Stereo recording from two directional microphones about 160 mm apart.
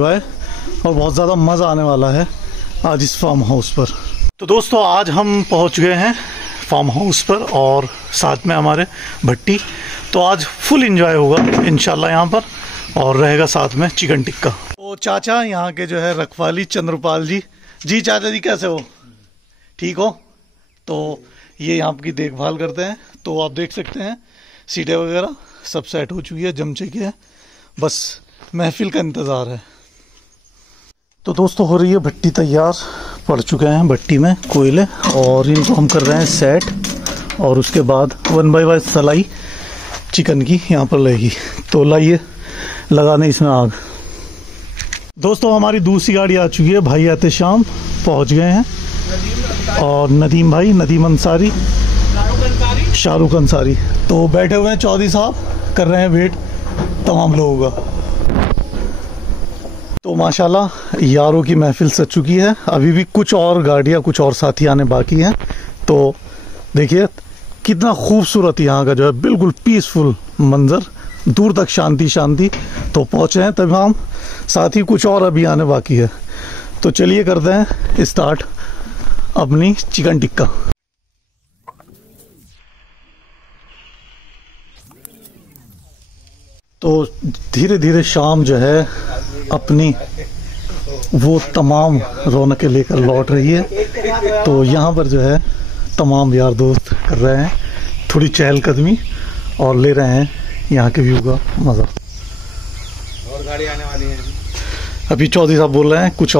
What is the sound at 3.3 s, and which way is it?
Speech, 50° left (ahead or behind).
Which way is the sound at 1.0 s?
30° left (ahead or behind).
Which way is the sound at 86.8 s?
15° left (ahead or behind).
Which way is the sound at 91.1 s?
20° left (ahead or behind).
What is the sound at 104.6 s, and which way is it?
Speech, centre (ahead or behind).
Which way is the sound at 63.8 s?
10° left (ahead or behind).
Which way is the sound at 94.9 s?
25° left (ahead or behind).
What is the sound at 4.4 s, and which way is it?
Speech, 10° left (ahead or behind).